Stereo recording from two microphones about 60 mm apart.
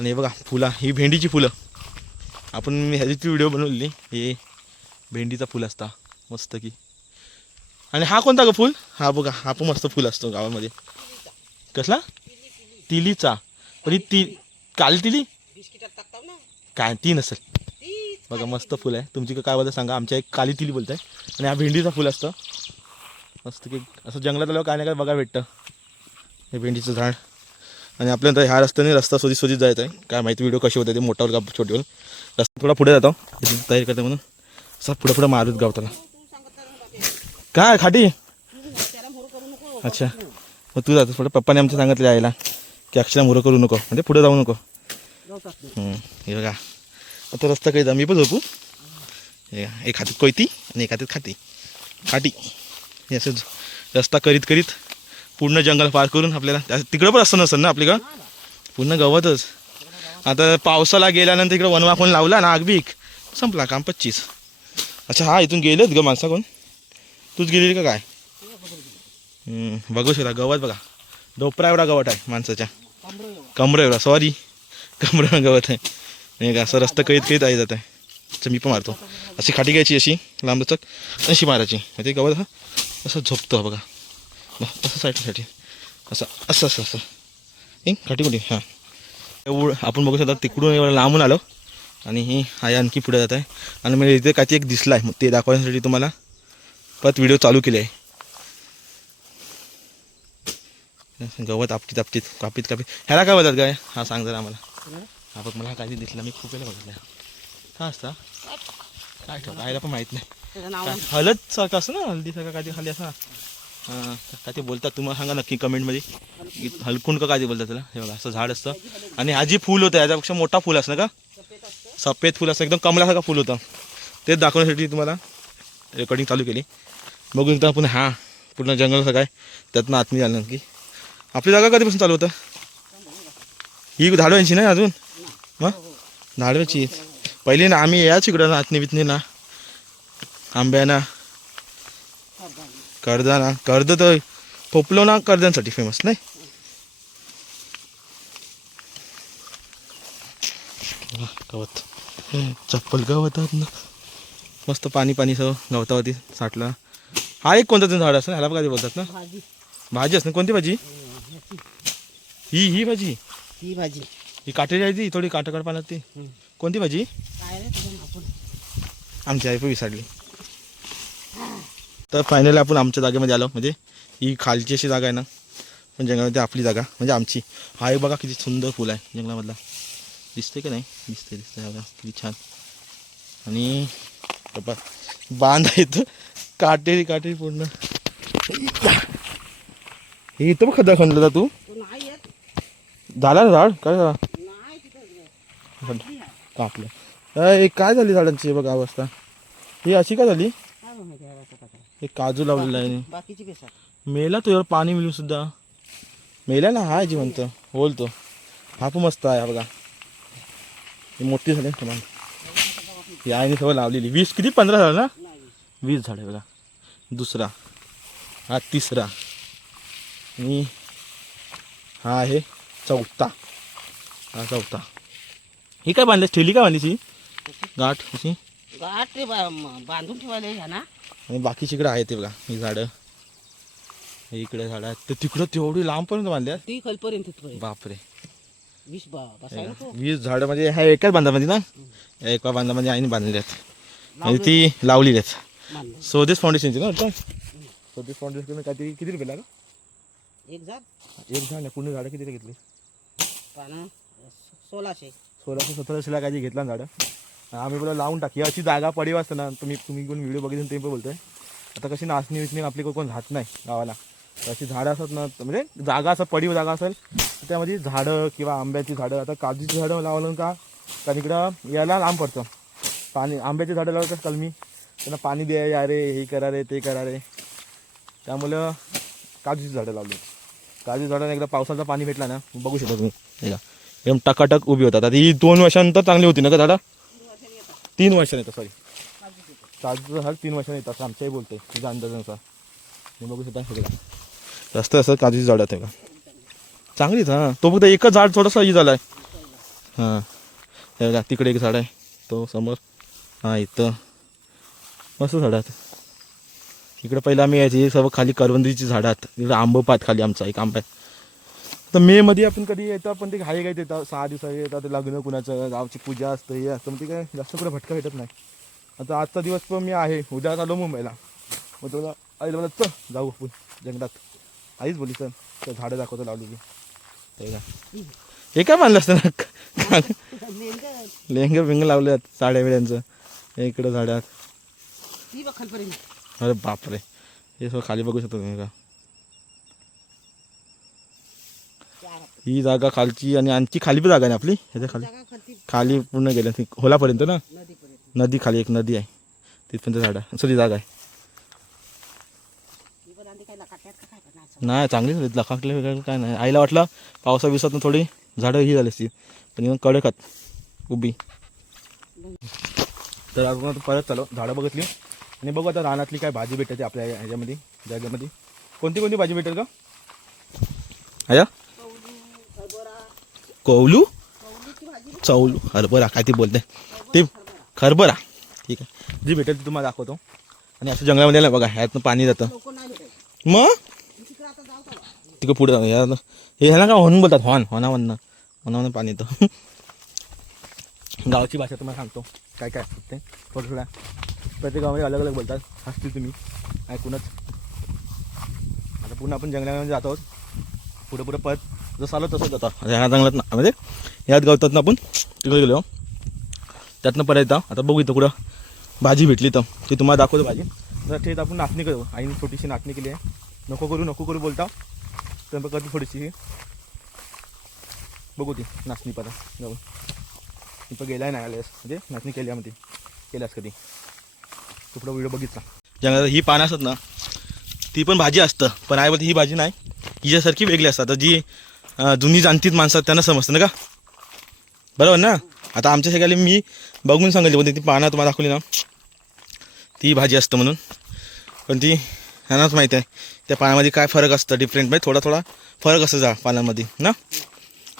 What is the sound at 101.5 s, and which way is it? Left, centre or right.
Speech, right.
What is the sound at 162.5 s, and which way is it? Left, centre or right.
Speech, centre.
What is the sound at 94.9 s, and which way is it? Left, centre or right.
Speech, right.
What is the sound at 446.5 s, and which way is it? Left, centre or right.
Speech, right.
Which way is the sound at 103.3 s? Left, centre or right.
Centre.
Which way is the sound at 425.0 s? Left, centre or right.
Centre.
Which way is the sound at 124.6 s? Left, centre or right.
Right.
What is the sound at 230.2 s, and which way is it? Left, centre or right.
Speech, right.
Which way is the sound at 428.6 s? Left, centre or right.
Right.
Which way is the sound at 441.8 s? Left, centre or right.
Right.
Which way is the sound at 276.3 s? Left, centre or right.
Right.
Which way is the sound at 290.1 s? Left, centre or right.
Right.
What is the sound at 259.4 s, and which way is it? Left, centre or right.
Speech, right.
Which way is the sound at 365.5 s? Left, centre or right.
Right.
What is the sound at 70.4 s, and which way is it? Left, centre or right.
Speech, centre.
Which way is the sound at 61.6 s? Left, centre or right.
Right.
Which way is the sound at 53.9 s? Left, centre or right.
Centre.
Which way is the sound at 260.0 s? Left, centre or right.
Centre.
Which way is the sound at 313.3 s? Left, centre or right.
Centre.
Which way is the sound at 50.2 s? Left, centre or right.
Right.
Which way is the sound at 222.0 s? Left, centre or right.
Right.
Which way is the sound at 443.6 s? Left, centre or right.
Right.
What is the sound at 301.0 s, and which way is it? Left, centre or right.
Speech, left.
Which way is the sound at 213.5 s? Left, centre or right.
Right.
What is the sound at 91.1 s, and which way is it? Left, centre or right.
Speech, centre.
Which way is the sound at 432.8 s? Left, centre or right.
Right.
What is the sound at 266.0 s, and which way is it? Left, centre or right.
Speech, right.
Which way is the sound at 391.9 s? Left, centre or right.
Centre.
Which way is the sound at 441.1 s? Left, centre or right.
Right.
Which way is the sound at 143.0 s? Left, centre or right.
Right.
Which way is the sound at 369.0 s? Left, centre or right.
Right.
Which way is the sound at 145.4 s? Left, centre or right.
Right.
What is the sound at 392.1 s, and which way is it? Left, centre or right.
Speech, right.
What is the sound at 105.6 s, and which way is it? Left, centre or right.
Speech, left.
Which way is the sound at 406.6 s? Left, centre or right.
Centre.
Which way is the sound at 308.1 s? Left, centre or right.
Centre.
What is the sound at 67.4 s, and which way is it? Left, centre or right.
A man's voice, centre.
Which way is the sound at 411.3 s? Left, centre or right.
Right.